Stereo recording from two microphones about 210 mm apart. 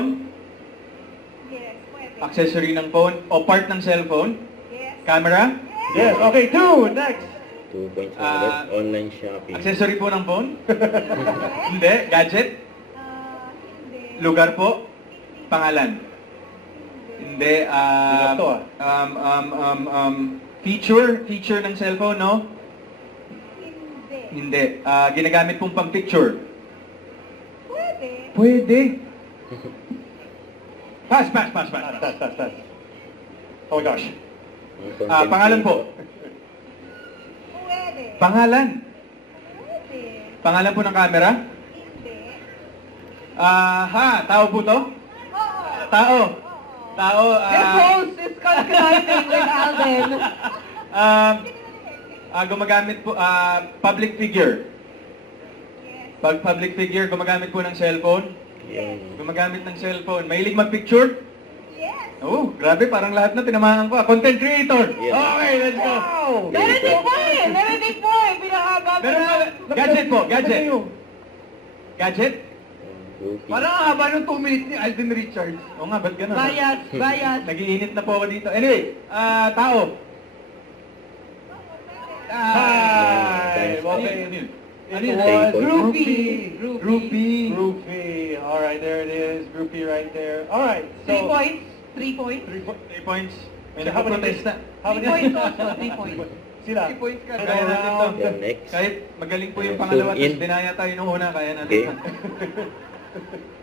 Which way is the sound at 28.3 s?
20° right (ahead or behind).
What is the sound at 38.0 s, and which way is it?
A man's voice, 25° right (ahead or behind).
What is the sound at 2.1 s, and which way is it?
A man's voice, 20° right (ahead or behind).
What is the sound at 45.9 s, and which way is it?
A man's voice, 20° right (ahead or behind).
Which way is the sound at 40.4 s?
20° right (ahead or behind).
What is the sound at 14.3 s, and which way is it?
A man's voice, 20° right (ahead or behind).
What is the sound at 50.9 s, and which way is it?
Music, 20° right (ahead or behind).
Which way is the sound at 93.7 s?
20° right (ahead or behind).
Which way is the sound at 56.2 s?
25° right (ahead or behind).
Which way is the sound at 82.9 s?
25° right (ahead or behind).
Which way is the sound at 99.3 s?
20° right (ahead or behind).